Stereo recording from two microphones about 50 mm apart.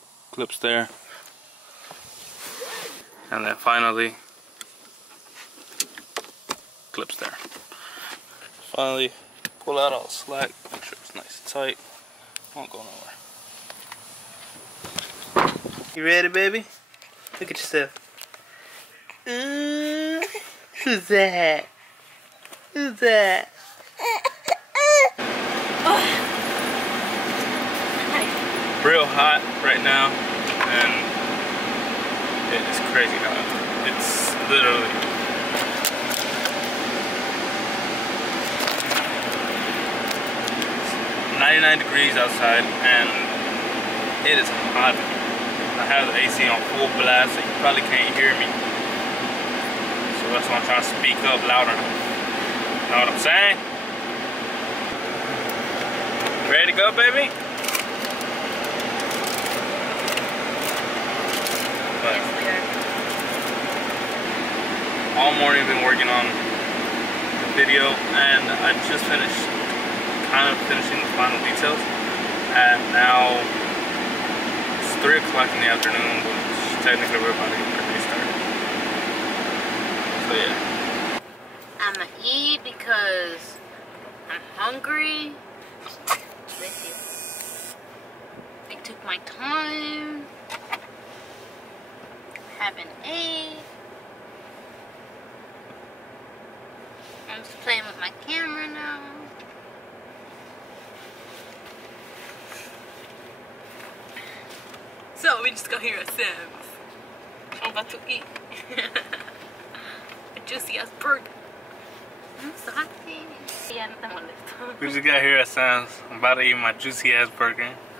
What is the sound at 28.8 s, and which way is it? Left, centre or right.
Speech, centre.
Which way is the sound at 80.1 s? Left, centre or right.
Centre.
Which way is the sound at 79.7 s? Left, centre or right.
Left.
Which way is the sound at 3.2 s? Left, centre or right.
Centre.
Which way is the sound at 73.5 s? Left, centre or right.
Left.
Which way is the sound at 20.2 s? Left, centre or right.
Centre.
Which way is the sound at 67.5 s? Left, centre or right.
Centre.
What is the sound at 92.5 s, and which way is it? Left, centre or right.
Speech, centre.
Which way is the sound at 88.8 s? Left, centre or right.
Centre.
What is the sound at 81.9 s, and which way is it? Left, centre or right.
Speech, centre.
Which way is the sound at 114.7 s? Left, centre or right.
Centre.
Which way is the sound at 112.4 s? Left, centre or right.
Centre.